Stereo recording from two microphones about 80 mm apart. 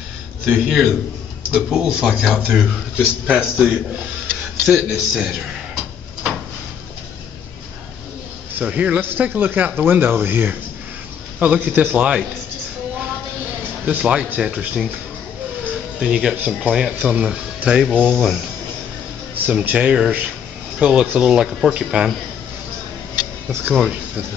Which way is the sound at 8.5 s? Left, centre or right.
Centre.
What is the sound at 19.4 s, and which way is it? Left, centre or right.
Speech, centre.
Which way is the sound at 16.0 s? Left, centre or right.
Centre.